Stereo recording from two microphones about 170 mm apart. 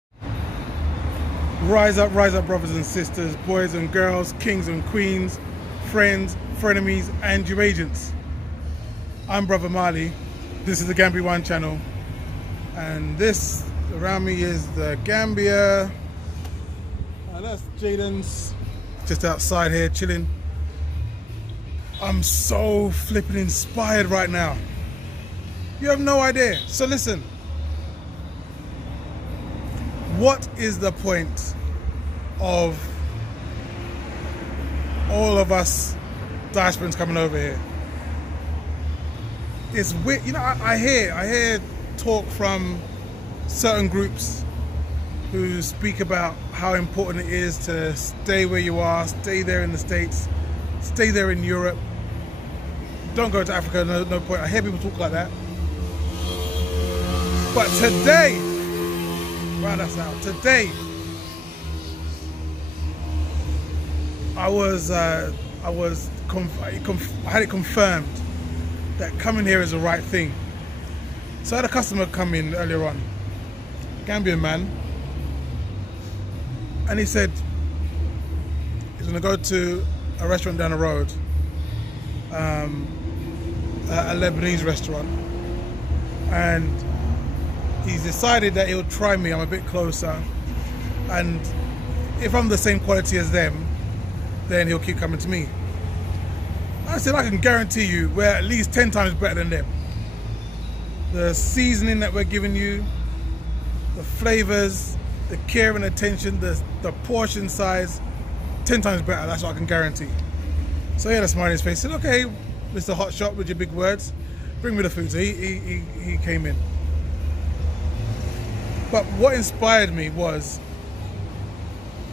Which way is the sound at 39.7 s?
15° right (ahead or behind).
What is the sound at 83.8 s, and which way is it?
A man's voice, 5° right (ahead or behind).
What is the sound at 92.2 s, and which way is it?
Speech, 5° right (ahead or behind).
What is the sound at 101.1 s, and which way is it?
Speech, 15° right (ahead or behind).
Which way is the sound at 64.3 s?
15° right (ahead or behind).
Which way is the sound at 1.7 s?
10° right (ahead or behind).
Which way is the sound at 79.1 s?
5° right (ahead or behind).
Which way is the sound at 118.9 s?
10° right (ahead or behind).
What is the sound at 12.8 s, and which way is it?
A man's voice, 10° right (ahead or behind).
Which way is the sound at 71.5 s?
10° right (ahead or behind).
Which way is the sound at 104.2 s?
5° right (ahead or behind).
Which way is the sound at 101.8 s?
15° right (ahead or behind).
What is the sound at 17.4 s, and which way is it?
Speech, 30° left (ahead or behind).